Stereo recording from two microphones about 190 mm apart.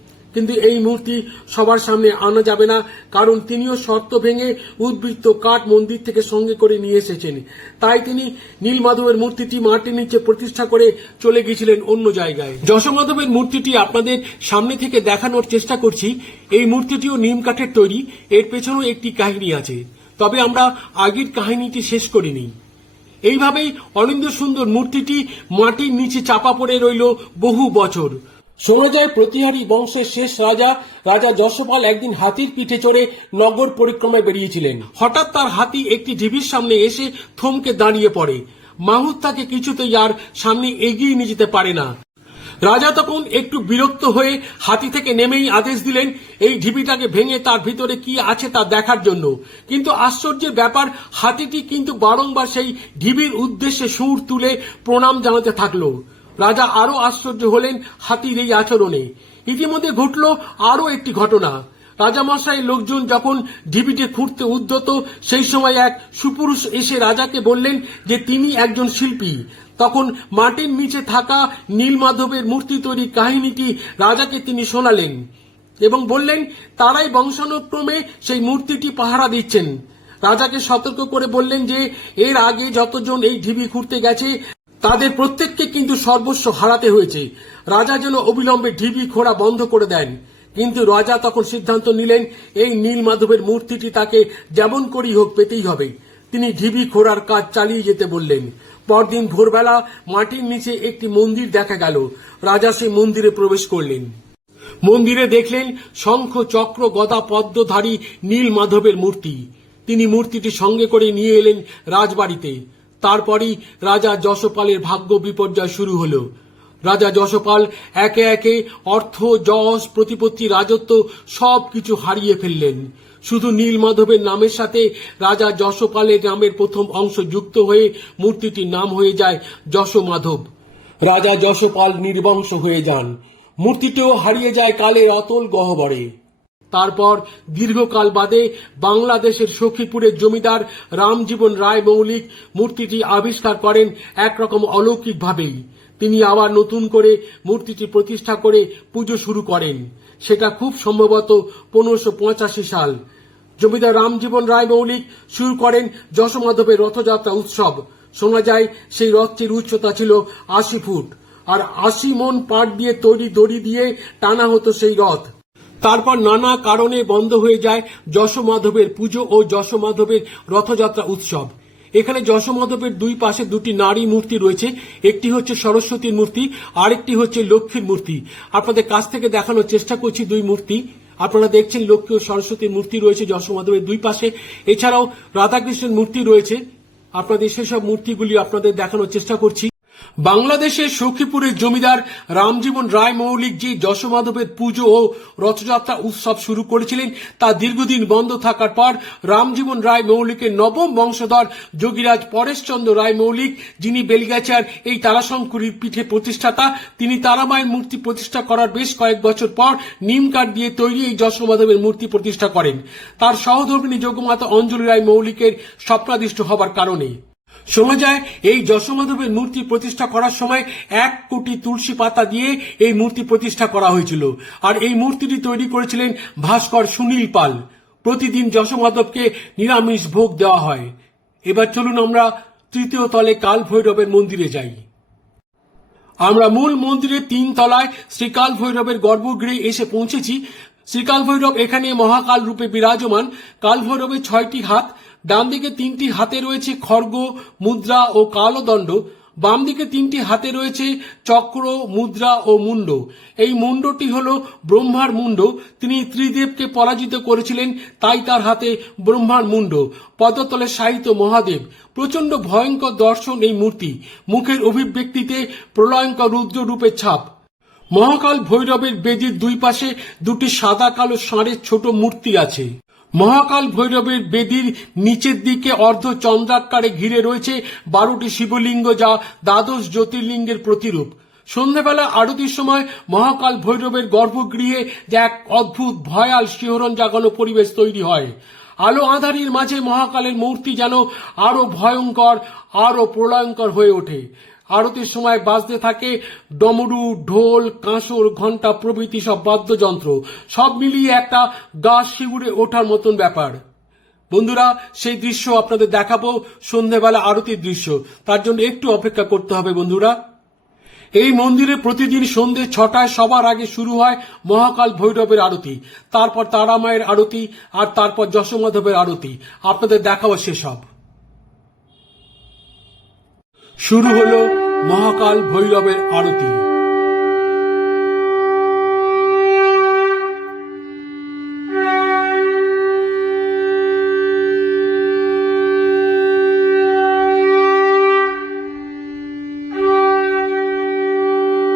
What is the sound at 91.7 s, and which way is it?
A man's voice, 15° right (ahead or behind).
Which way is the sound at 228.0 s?
5° right (ahead or behind).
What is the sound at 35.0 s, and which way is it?
Speech, centre (ahead or behind).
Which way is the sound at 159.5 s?
10° left (ahead or behind).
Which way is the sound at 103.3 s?
5° left (ahead or behind).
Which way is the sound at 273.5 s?
Centre (ahead or behind).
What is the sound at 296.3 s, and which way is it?
Speech, 10° left (ahead or behind).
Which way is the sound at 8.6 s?
10° left (ahead or behind).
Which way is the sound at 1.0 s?
10° left (ahead or behind).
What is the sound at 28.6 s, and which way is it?
Speech, 30° left (ahead or behind).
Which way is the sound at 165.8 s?
5° right (ahead or behind).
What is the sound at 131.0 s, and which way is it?
A man's voice, 35° left (ahead or behind).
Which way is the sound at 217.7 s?
5° right (ahead or behind).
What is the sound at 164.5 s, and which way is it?
A man's voice, 15° left (ahead or behind).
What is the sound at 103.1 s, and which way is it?
Speech, 15° left (ahead or behind).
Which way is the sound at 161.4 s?
15° left (ahead or behind).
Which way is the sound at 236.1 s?
Centre (ahead or behind).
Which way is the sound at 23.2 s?
Centre (ahead or behind).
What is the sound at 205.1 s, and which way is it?
Speech, centre (ahead or behind).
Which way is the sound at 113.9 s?
Centre (ahead or behind).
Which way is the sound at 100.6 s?
15° left (ahead or behind).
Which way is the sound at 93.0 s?
15° left (ahead or behind).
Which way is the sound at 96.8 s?
15° left (ahead or behind).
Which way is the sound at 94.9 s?
20° right (ahead or behind).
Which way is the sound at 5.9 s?
10° left (ahead or behind).